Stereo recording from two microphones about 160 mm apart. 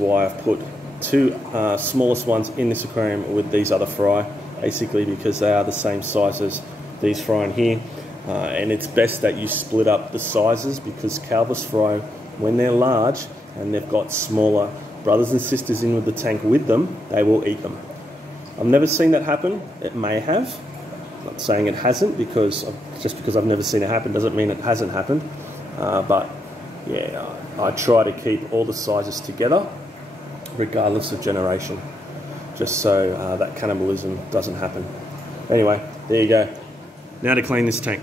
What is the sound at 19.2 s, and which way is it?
Speech, 15° right (ahead or behind).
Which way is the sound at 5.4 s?
5° right (ahead or behind).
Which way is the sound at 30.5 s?
35° right (ahead or behind).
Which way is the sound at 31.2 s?
20° right (ahead or behind).